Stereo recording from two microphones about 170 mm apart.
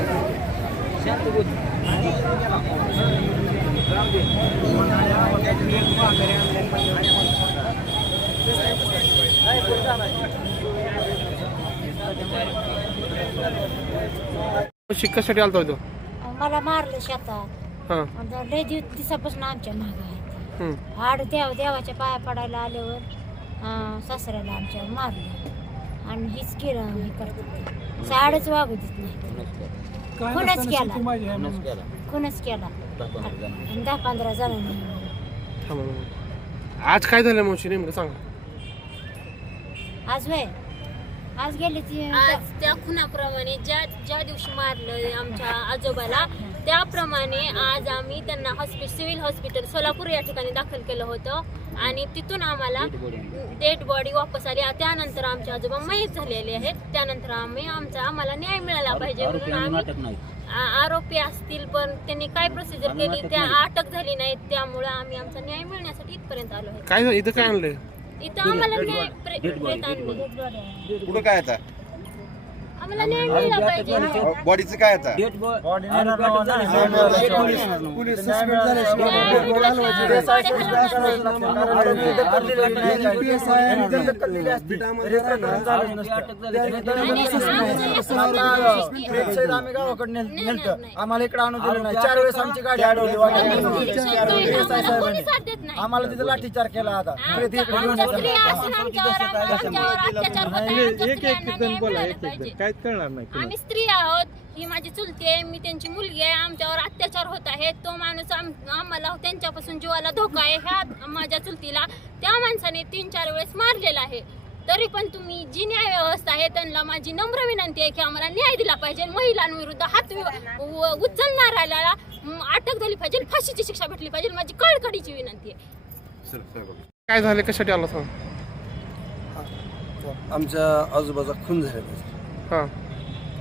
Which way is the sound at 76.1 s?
15° right (ahead or behind).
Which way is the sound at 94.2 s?
20° left (ahead or behind).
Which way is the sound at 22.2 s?
5° left (ahead or behind).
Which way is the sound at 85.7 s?
30° right (ahead or behind).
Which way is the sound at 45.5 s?
10° left (ahead or behind).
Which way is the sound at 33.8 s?
10° left (ahead or behind).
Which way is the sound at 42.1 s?
55° left (ahead or behind).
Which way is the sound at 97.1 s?
15° left (ahead or behind).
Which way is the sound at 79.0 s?
5° left (ahead or behind).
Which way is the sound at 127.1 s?
Centre (ahead or behind).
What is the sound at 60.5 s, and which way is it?
Speech, 10° left (ahead or behind).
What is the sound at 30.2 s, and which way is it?
Speech, 10° left (ahead or behind).